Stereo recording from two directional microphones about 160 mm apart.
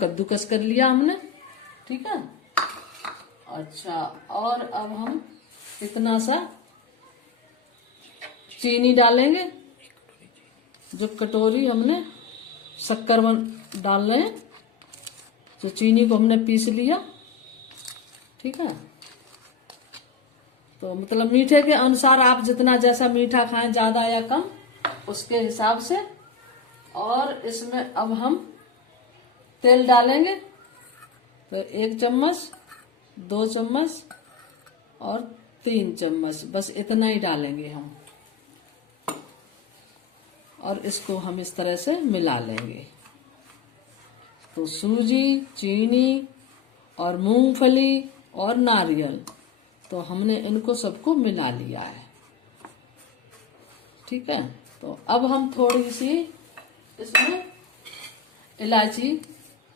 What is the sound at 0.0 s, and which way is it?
A woman's voice, 45° left (ahead or behind).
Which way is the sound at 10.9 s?
35° left (ahead or behind).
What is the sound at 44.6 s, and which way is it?
Speech, 35° left (ahead or behind).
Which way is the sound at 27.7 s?
30° left (ahead or behind).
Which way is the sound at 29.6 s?
25° left (ahead or behind).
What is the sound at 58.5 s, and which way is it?
A woman's voice, 30° left (ahead or behind).